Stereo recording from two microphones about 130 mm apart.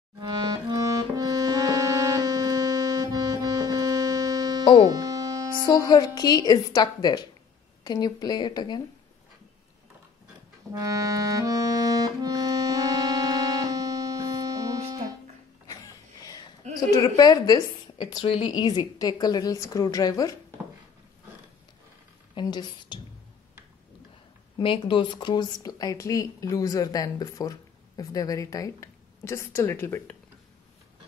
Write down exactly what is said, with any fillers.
Oh, so her key is stuck there. Can you play it again? Oh, stuck. So to repair this, it's really easy. Take a little screwdriver and just make those screws slightly looser than before. If they're very tight, just a little bit.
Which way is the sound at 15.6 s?
30° left (ahead or behind).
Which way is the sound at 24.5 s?
40° left (ahead or behind).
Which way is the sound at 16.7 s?
30° left (ahead or behind).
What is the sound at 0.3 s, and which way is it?
Music, 30° right (ahead or behind).